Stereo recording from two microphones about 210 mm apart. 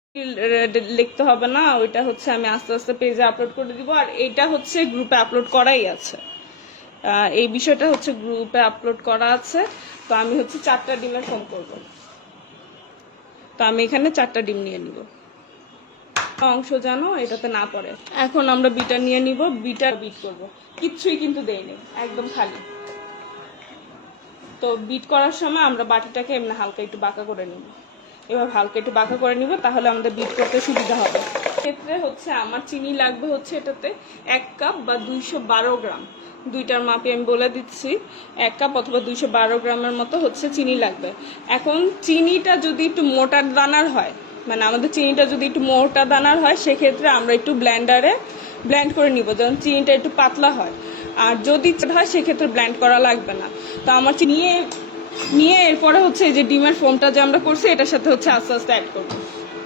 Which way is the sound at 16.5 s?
55° left (ahead or behind).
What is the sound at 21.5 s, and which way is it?
A woman's voice, 65° left (ahead or behind).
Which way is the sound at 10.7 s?
50° left (ahead or behind).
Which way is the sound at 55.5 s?
60° left (ahead or behind).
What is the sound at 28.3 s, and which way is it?
A woman's voice, 60° left (ahead or behind).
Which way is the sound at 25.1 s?
55° left (ahead or behind).